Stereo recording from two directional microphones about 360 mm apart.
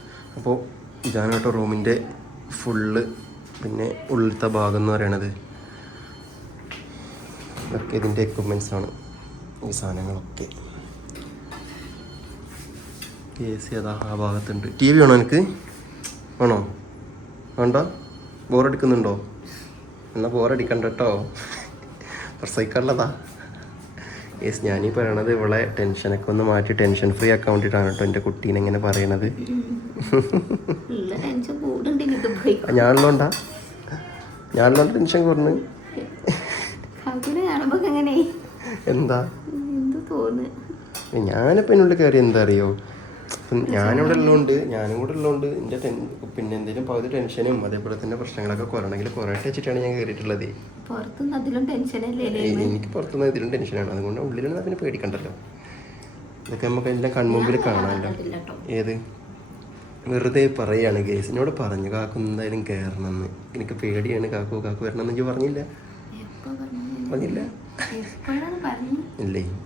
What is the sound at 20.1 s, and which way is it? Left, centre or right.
Speech, centre.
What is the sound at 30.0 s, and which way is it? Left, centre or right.
Speech, left.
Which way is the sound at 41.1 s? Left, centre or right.
Left.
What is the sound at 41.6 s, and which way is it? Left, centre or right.
Speech, centre.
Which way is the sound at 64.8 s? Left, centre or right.
Centre.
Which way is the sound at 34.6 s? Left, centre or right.
Centre.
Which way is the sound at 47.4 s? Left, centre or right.
Centre.